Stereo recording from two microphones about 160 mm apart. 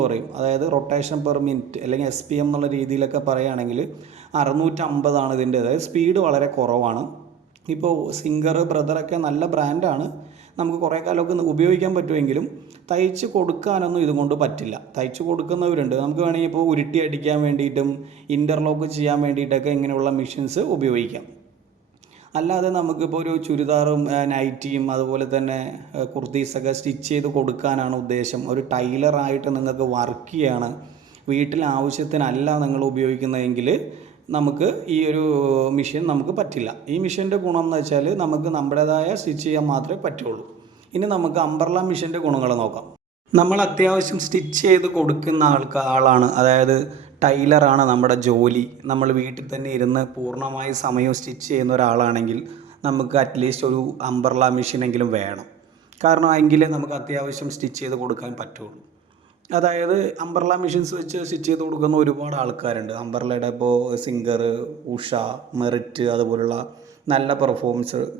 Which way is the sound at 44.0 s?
55° right (ahead or behind).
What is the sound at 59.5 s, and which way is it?
A man's voice, 45° right (ahead or behind).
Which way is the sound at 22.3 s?
45° right (ahead or behind).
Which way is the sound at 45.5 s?
50° right (ahead or behind).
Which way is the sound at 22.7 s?
40° right (ahead or behind).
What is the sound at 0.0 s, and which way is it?
A man's voice, 45° right (ahead or behind).